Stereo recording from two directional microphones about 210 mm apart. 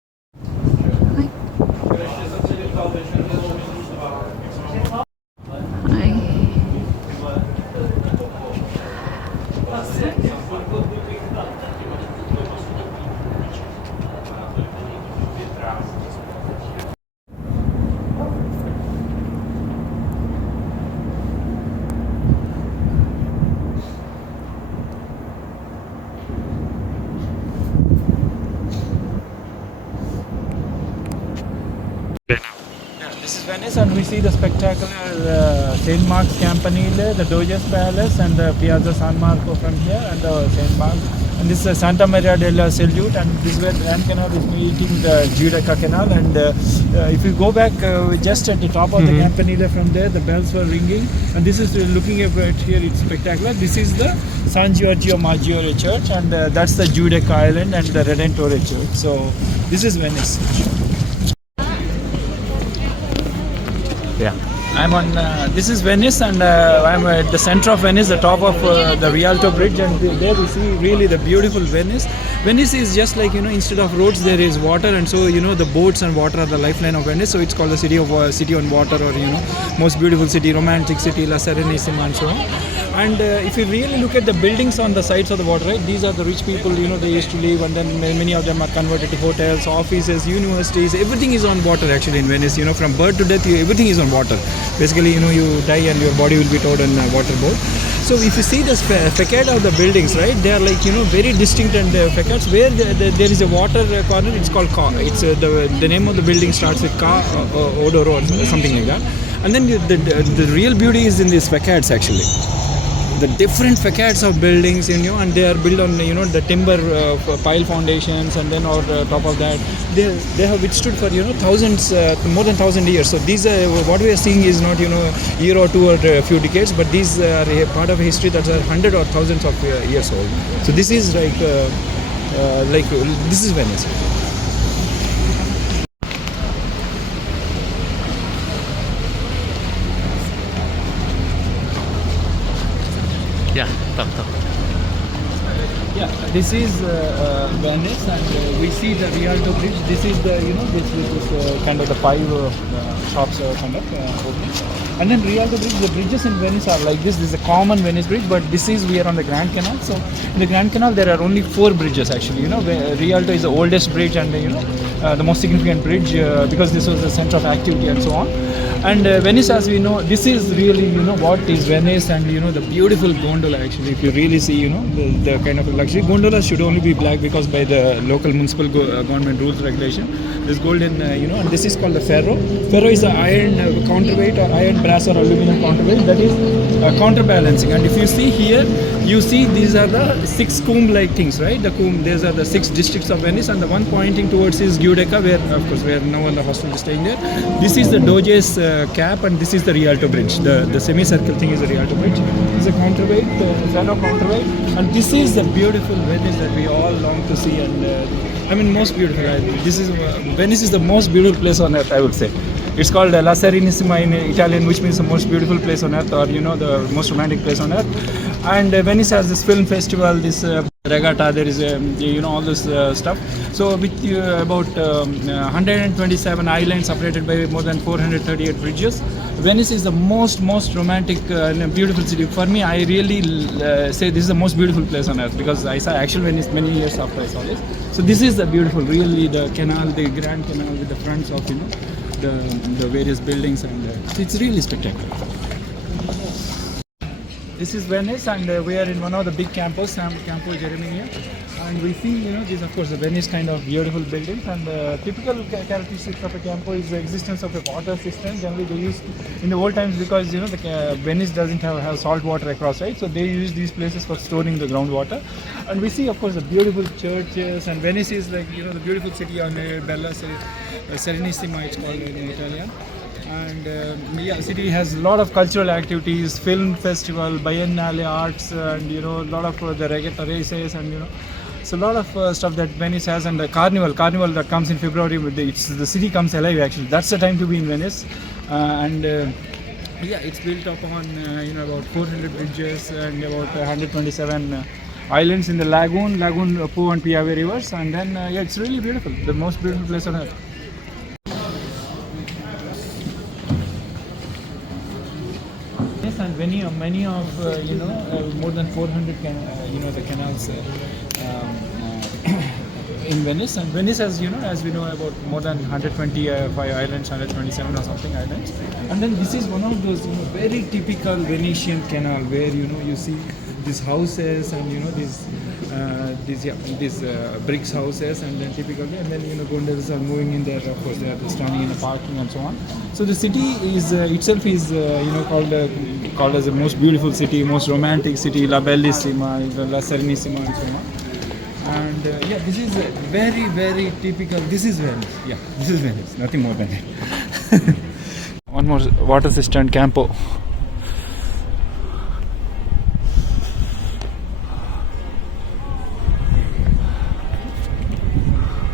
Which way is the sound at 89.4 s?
40° left (ahead or behind).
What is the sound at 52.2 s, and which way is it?
Speech, 55° right (ahead or behind).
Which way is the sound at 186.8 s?
40° left (ahead or behind).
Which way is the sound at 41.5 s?
Centre (ahead or behind).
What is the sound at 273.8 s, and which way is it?
Speech, 60° right (ahead or behind).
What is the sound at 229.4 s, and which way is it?
Speech, 20° right (ahead or behind).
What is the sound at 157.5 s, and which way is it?
Speech, 5° right (ahead or behind).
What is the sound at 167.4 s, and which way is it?
Speech, 20° right (ahead or behind).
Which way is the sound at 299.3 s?
20° right (ahead or behind).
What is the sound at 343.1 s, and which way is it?
Speech, 55° right (ahead or behind).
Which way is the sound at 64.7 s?
Centre (ahead or behind).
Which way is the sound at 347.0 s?
20° right (ahead or behind).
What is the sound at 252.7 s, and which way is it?
Speech, 45° left (ahead or behind).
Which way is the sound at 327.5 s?
45° left (ahead or behind).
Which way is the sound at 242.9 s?
60° left (ahead or behind).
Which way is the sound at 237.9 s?
5° right (ahead or behind).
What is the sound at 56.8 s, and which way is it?
Speech, 5° right (ahead or behind).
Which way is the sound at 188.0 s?
60° left (ahead or behind).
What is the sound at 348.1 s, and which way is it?
Speech, centre (ahead or behind).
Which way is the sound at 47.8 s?
10° right (ahead or behind).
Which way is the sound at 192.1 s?
50° left (ahead or behind).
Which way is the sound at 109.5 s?
50° left (ahead or behind).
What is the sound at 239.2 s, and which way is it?
Speech, 35° left (ahead or behind).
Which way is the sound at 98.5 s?
45° left (ahead or behind).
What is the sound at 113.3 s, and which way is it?
Speech, 50° left (ahead or behind).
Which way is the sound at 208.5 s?
50° left (ahead or behind).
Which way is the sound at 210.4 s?
50° left (ahead or behind).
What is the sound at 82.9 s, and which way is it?
Speech, 45° left (ahead or behind).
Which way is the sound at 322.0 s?
40° left (ahead or behind).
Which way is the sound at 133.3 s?
45° left (ahead or behind).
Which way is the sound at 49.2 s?
45° right (ahead or behind).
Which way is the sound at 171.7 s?
40° left (ahead or behind).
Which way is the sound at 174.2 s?
35° left (ahead or behind).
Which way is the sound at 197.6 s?
55° left (ahead or behind).